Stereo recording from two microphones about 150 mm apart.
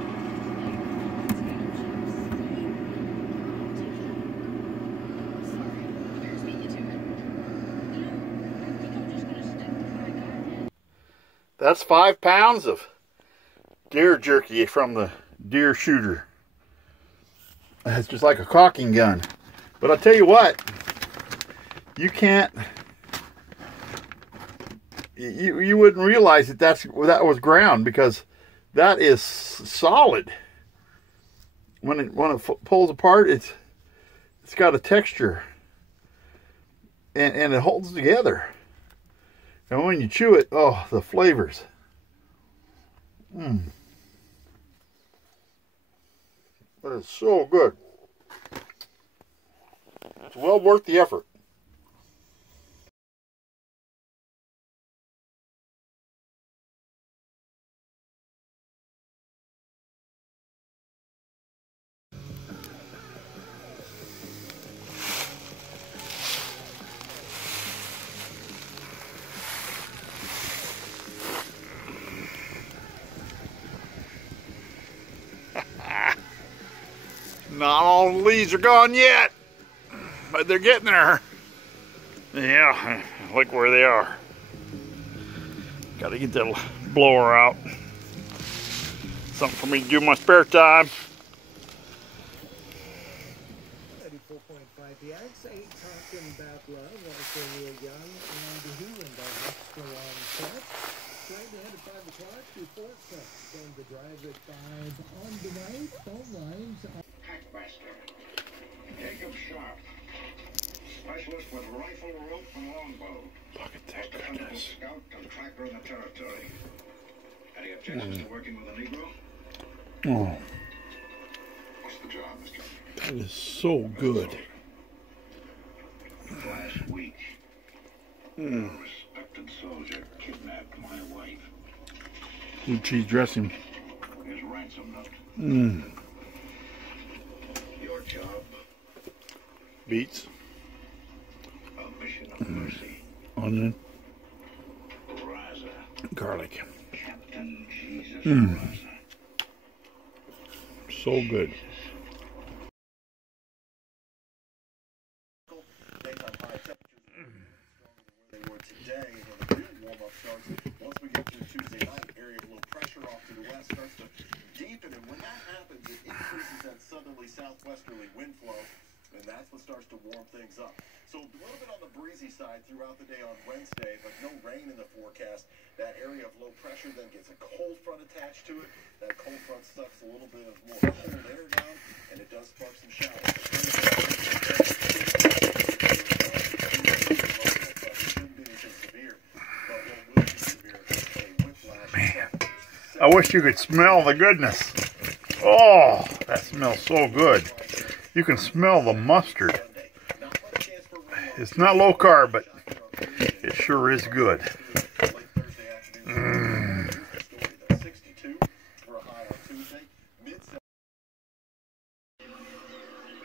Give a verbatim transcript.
That's five pounds of deer jerky from the deer shooter. It's just like a caulking gun. But I'll tell you what, you can't, you, you wouldn't realize that that's, that was ground, because that is solid. When it, when it pulls apart, it's, it's got a texture. And, and it holds together. And when you chew it, oh, the flavors. Mmm. That is so good. It's well worth the effort. Not all the leaves are gone yet, but they're getting there. Yeah, look where they are. Got to get that blower out. Something for me to do in my spare time. thirty-four point five P X, eight talking about love, also Neil Young and Healing by Extra on set. Straight ahead at five o'clock before set. Going to drive at five on the right, phone lines. Hackmaster, Jacob Sharp, specialist with rifle, rope, and longbow. Look at that goodness. Scout and tracker in the territory. Any objections mm. to working with a Negro? Oh. What's the job, Mister That is so good. Last week, mm. a respected soldier kidnapped my wife. Blue cheese dressing. His ransom note. Mmm. Your job. Beets. A mission of mm. mercy. Onion. Raza. Garlic. Captain Jesus mm. Raza. So good. Once we get to Tuesday night, area of low pressure off to the west starts to deepen, and when that happens, it increases that southerly southwesterly wind flow, and that's what starts to warm things up. So a little bit on the breezy side throughout the day on Wednesday, but no rain in the forecast. That area of low pressure then gets a cold front attached to it. That cold front sucks a little bit of more cold air down, and it does spark some showers. I wish you could smell the goodness. Oh, that smells so good. You can smell the mustard. It's not low carb, but it sure is good. Mm.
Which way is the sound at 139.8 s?
Centre (ahead or behind).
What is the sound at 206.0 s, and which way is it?
Grunt, 5° right (ahead or behind).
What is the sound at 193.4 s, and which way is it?
Speech, 5° left (ahead or behind).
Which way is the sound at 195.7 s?
10° left (ahead or behind).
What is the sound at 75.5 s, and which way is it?
Frog, centre (ahead or behind).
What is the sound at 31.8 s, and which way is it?
Speech, 25° left (ahead or behind).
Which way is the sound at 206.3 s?
5° left (ahead or behind).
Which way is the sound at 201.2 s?
5° left (ahead or behind).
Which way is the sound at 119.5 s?
Centre (ahead or behind).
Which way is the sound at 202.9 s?
10° left (ahead or behind).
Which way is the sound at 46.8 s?
15° left (ahead or behind).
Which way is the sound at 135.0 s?
Centre (ahead or behind).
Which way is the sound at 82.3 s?
5° left (ahead or behind).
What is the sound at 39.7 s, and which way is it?
Speech, 25° left (ahead or behind).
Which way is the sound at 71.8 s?
Centre (ahead or behind).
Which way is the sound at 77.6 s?
Centre (ahead or behind).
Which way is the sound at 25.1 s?
25° left (ahead or behind).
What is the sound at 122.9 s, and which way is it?
Speech, centre (ahead or behind).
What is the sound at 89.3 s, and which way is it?
Speech, 5° left (ahead or behind).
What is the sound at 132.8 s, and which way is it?
Speech, 10° right (ahead or behind).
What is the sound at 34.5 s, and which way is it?
Speech, 25° left (ahead or behind).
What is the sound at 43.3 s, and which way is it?
Speech, 25° left (ahead or behind).